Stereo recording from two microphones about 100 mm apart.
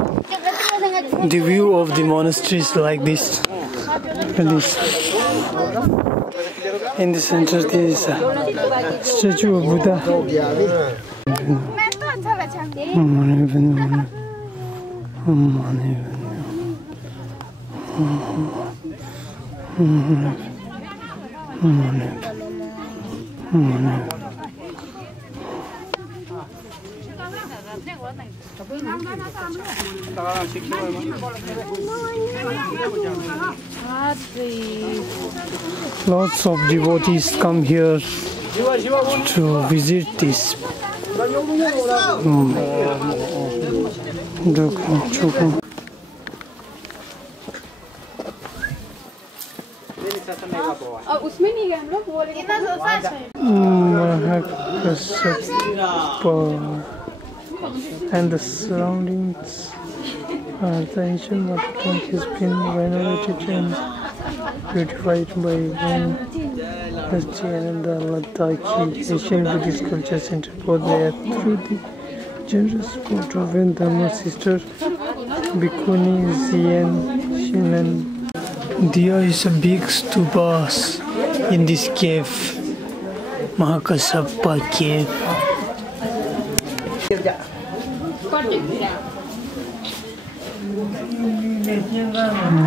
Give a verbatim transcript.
The view of the monastery is like this. this. In the center there is a statue of Buddha. Lots of devotees come here to visit this. And the surroundings are the ancient water tank has been renovated and beautified by one and the Ladakhi Asian Buddhist Culture Center both there through the generous support of Dharma sister Bhikkhuni Zien Shinan. There is a big stupa in this cave, Mahakassapa cave.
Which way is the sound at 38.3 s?
50° left (ahead or behind).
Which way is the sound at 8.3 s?
60° right (ahead or behind).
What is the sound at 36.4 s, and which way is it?
Speech, 20° right (ahead or behind).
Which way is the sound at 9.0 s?
15° right (ahead or behind).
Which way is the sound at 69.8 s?
10° right (ahead or behind).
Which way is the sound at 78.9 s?
Centre (ahead or behind).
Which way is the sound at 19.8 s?
10° right (ahead or behind).